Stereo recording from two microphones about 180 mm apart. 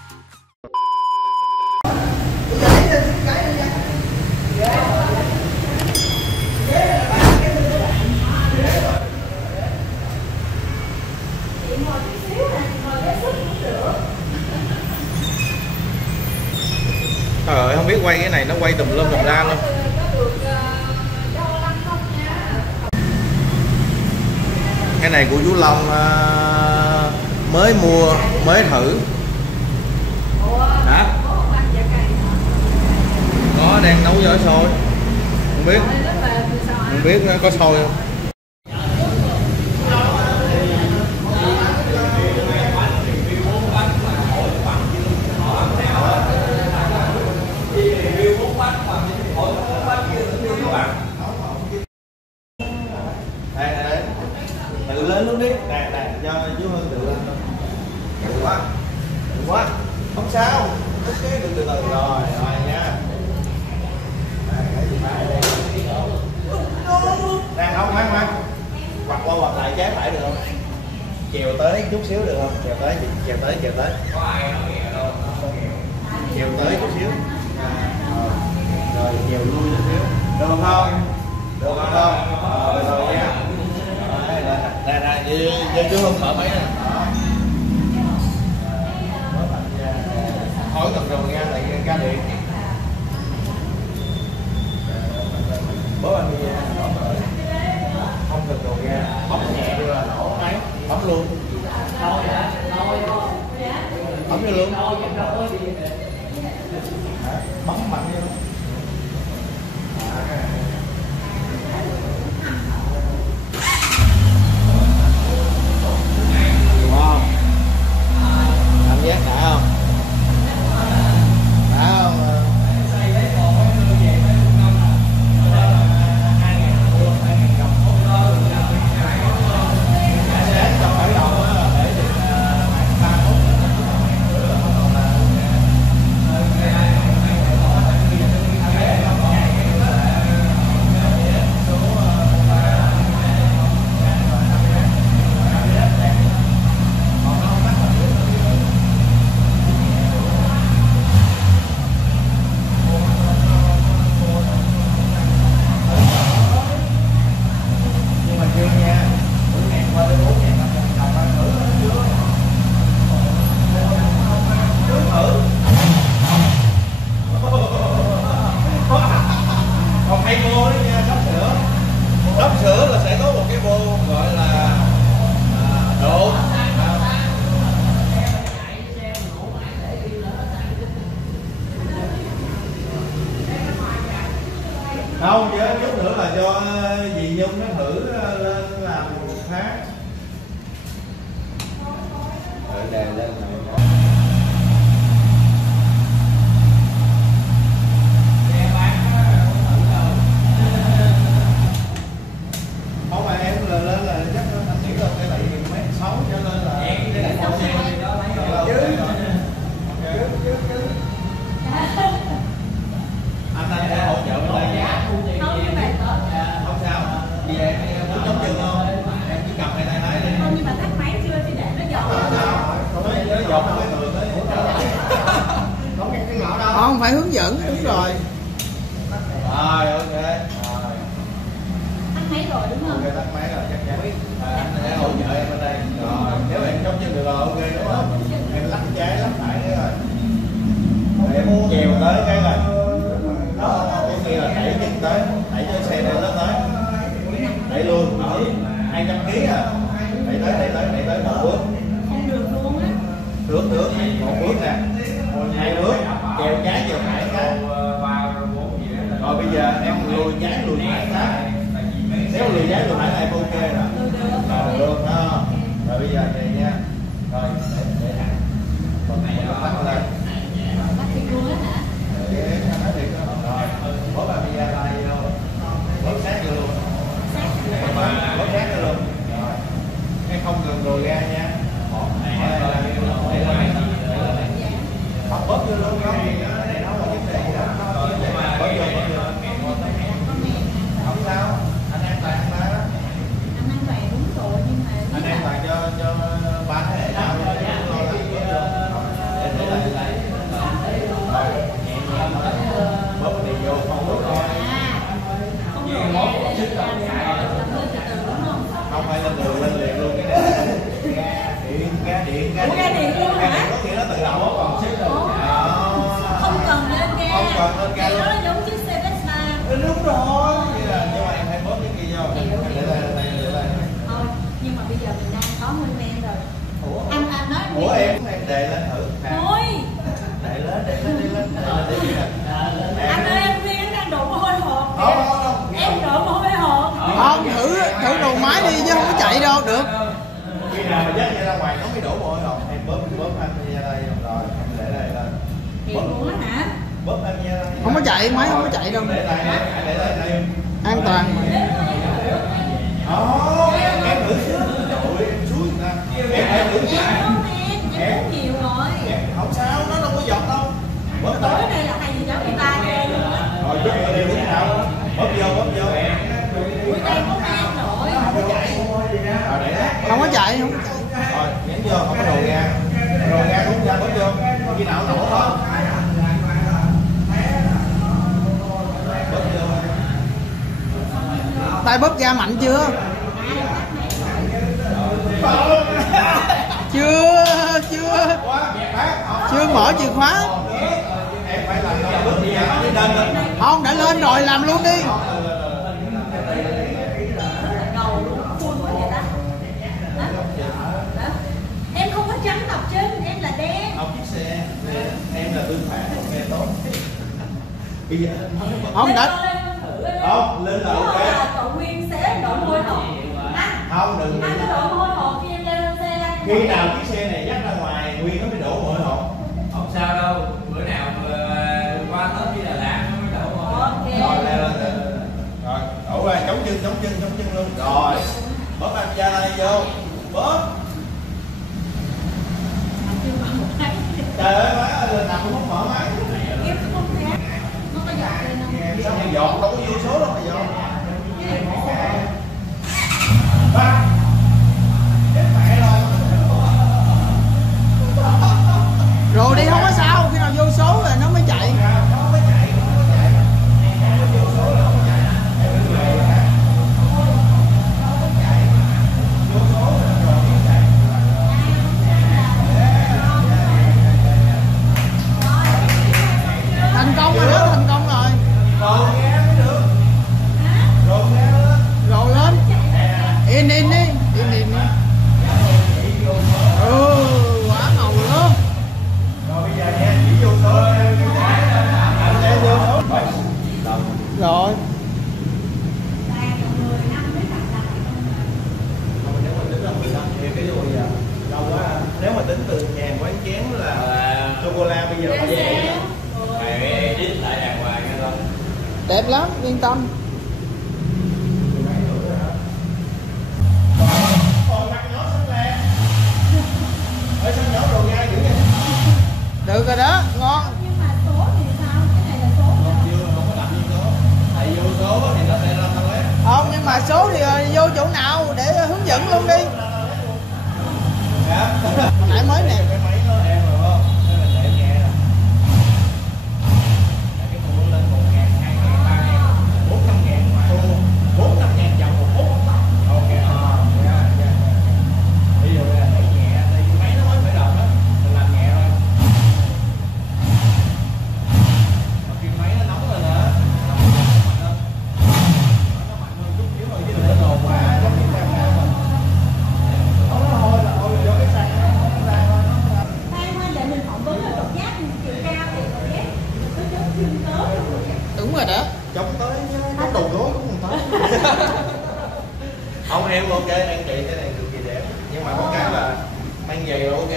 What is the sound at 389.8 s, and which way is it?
A man's voice, centre (ahead or behind).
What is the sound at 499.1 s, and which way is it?
A woman's voice, 25° right (ahead or behind).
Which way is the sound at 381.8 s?
5° left (ahead or behind).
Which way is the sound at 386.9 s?
5° left (ahead or behind).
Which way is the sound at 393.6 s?
Centre (ahead or behind).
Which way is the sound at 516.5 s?
Centre (ahead or behind).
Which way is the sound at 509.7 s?
5° right (ahead or behind).